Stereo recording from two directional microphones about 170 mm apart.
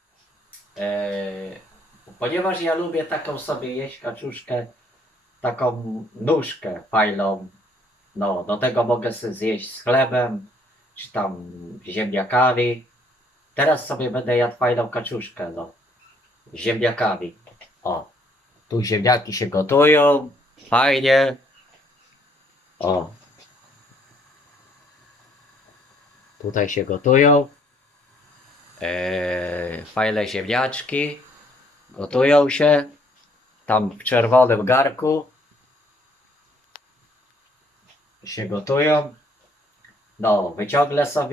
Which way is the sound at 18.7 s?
20° left (ahead or behind).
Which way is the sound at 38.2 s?
20° left (ahead or behind).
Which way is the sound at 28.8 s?
5° left (ahead or behind).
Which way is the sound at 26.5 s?
50° left (ahead or behind).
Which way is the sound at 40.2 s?
15° left (ahead or behind).